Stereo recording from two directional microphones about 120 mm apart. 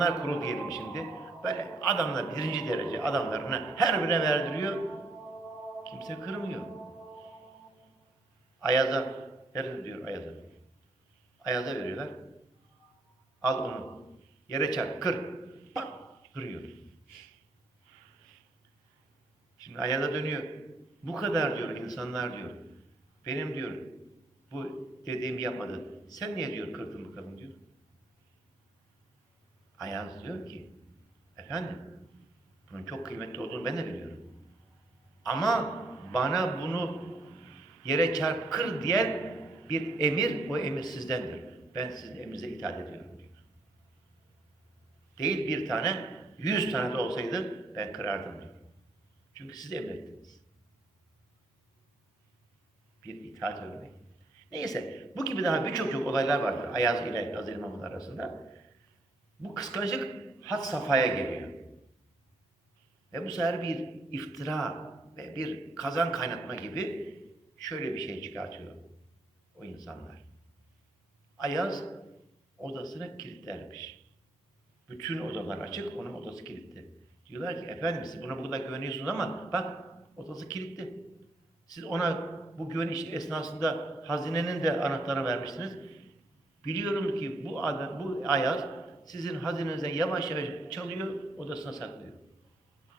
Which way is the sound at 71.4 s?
30° left (ahead or behind).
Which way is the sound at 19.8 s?
30° left (ahead or behind).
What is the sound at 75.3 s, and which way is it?
A man's voice, 30° left (ahead or behind).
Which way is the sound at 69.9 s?
15° left (ahead or behind).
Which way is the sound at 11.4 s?
30° left (ahead or behind).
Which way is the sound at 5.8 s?
30° left (ahead or behind).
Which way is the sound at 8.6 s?
30° left (ahead or behind).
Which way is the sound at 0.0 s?
30° left (ahead or behind).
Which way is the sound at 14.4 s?
30° left (ahead or behind).